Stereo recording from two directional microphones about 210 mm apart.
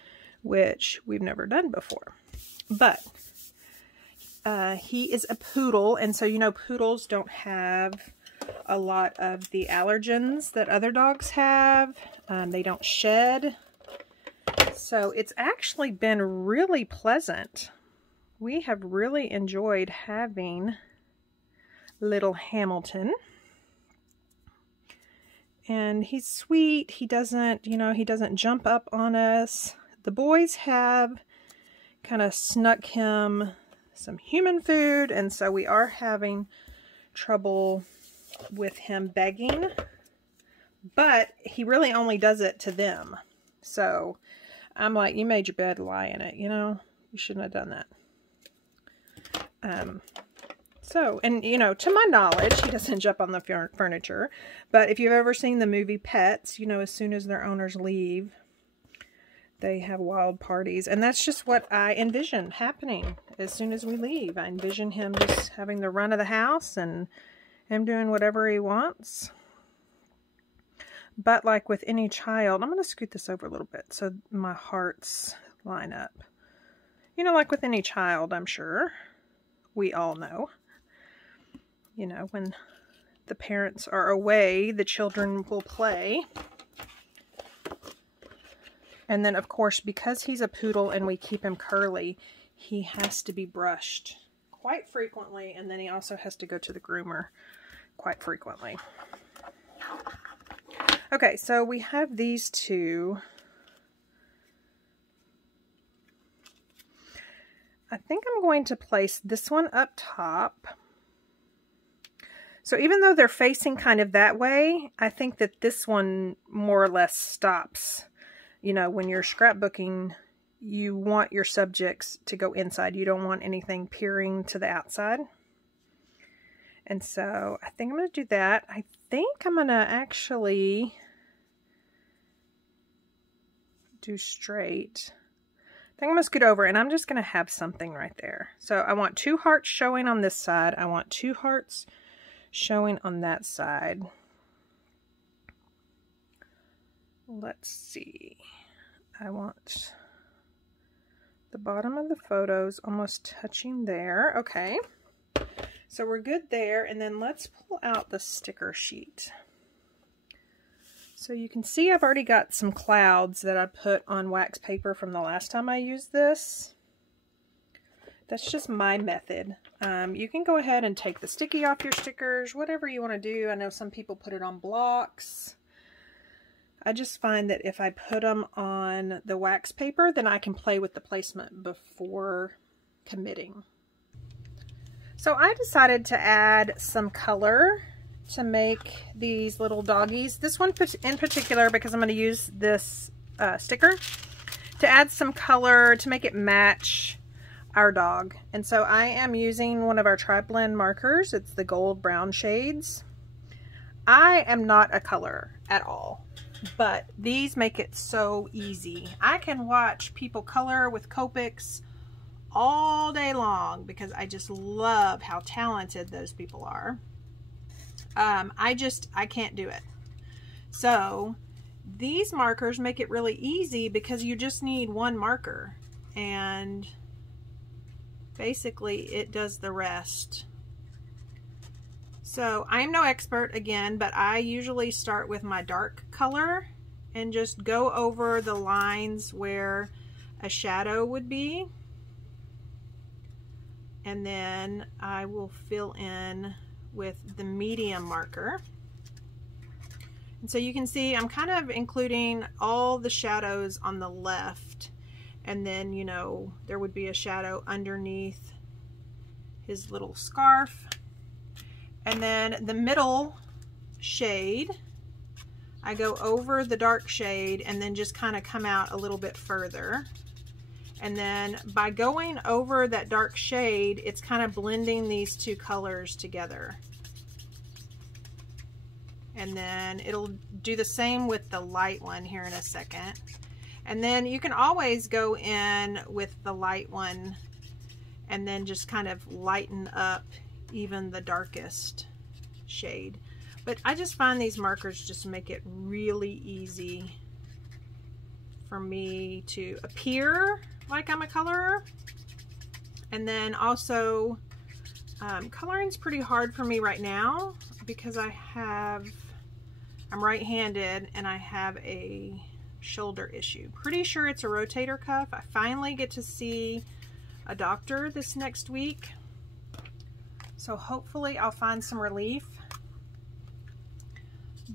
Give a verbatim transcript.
which we've never done before. But uh, he is a poodle, and so you know poodles don't have a lot of the allergens that other dogs have. Um, they don't shed. So it's actually been really pleasant. We have really enjoyed having little Hamilton. And he's sweet. He doesn't, you know, he doesn't jump up on us. The boys have kind of snuck him some human food, and so we are having trouble with him begging. But he really only does it to them. So I'm like, you made your bed, lie in it, you know? You shouldn't have done that. Um, so, and, you know, to my knowledge, he doesn't jump on the furniture. But if you've ever seen the movie Pets, you know, as soon as their owners leave, they have wild parties. And that's just what I envision happening as soon as we leave. I envision him just having the run of the house and him doing whatever he wants. But like with any child, I'm going to scoot this over a little bit so my hearts line up. You know, like with any child, I'm sure we all know, you know, when the parents are away, the children will play. And then, of course, because he's a poodle and we keep him curly, he has to be brushed quite frequently. And then he also has to go to the groomer quite frequently. Okay, so we have these two. I think I'm going to place this one up top. So even though they're facing kind of that way, I think that this one more or less stops. You know, when you're scrapbooking, you want your subjects to go inside. You don't want anything peering to the outside. And so I think I'm going to do that. I think I'm going to actually do straight. I think I'm going to scoot over and I'm just going to have something right there. So I want two hearts showing on this side. I want two hearts showing on that side. Let's see. I want the bottom of the photos almost touching there. Okay. So we're good there. And then let's pull out the sticker sheet. So you can see I've already got some clouds that I put on wax paper from the last time I used this. That's just my method. Um, you can go ahead and take the sticky off your stickers, whatever you want to do. I know some people put it on blocks. I just find that if I put them on the wax paper, then I can play with the placement before committing. So I decided to add some color to make these little doggies. This one in particular, because I'm going to use this uh, sticker to add some color to make it match our dog. And so I am using one of our Tri-Blend markers. It's the gold brown shades. I am not a colorer at all, but these make it so easy. I can watch people color with Copics all day long because I just love how talented those people are. Um, I just, I can't do it. So these markers make it really easy because you just need one marker and basically it does the rest. So I'm no expert again, but I usually start with my dark color and just go over the lines where a shadow would be. And then I will fill in with the medium marker. And so you can see I'm kind of including all the shadows on the left. And then, you know, there would be a shadow underneath his little scarf. And then the middle shade, I go over the dark shade and then just kind of come out a little bit further. And then by going over that dark shade, it's kind of blending these two colors together. And then it'll do the same with the light one here in a second. And then you can always go in with the light one and then just kind of lighten up even the darkest shade. But I just find these markers just make it really easy for me to appear like I'm a colorer. And then also um, coloring's pretty hard for me right now because I have I'm right-handed and I have a shoulder issue. Pretty sure it's a rotator cuff. I finally get to see a doctor this next week, so hopefully I'll find some relief.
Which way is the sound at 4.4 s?
20° right (ahead or behind).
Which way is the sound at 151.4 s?
15° right (ahead or behind).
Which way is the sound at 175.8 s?
5° right (ahead or behind).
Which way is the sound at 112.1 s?
15° right (ahead or behind).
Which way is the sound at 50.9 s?
25° right (ahead or behind).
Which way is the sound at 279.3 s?
5° right (ahead or behind).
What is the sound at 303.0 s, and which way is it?
Speech, 5° right (ahead or behind).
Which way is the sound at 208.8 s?
10° right (ahead or behind).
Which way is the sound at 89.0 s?
20° right (ahead or behind).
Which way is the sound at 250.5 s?
5° right (ahead or behind).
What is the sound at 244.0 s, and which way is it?
Speech, 5° right (ahead or behind).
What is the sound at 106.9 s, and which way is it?
Speech, 15° right (ahead or behind).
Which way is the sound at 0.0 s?
35° right (ahead or behind).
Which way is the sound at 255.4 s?
5° right (ahead or behind).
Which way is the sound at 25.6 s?
30° right (ahead or behind).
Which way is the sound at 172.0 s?
Centre (ahead or behind).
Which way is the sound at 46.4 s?
25° right (ahead or behind).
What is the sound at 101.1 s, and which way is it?
Speech, 10° right (ahead or behind).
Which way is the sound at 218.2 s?
5° right (ahead or behind).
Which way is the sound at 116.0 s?
10° right (ahead or behind).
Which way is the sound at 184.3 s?
20° right (ahead or behind).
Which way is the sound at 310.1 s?
10° right (ahead or behind).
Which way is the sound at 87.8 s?
15° right (ahead or behind).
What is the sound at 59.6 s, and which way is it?
Speech, 55° right (ahead or behind).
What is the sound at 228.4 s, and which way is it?
Speech, 5° right (ahead or behind).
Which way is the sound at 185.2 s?
15° right (ahead or behind).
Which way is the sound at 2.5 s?
35° right (ahead or behind).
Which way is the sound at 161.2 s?
20° right (ahead or behind).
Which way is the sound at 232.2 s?
5° right (ahead or behind).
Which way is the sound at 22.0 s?
Centre (ahead or behind).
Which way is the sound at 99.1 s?
10° left (ahead or behind).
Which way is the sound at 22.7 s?
25° right (ahead or behind).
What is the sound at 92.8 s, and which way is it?
Speech, 25° right (ahead or behind).